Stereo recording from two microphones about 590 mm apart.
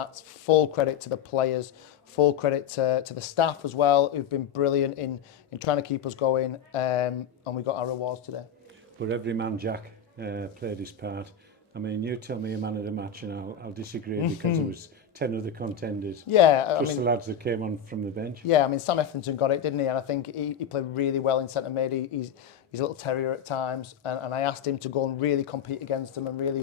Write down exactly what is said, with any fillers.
That's full credit to the players, full credit to, to the staff as well, who've been brilliant in, in trying to keep us going, um, and we got our rewards today. But every man, Jack, uh, played his part. I mean, you tell me a man of the match and I'll, I'll disagree because there was ten other contenders. Yeah, Plus I mean, the lads that came on from the bench. Yeah, I mean, Sam Effington got it, didn't he? And I think he, he played really well in centre mid. He, he's, he's a little terrier at times, and, and I asked him to go and really compete against them and really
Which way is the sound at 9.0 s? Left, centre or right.
Centre.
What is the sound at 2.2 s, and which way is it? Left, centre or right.
Speech, left.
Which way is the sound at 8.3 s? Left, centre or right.
Left.